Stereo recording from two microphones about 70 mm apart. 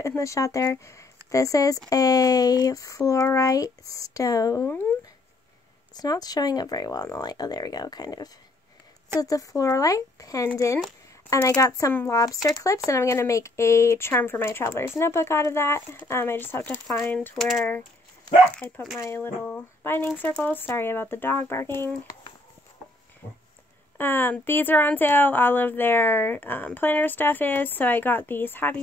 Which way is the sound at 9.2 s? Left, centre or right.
Left.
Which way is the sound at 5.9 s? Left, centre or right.
Left.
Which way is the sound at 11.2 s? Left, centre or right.
Left.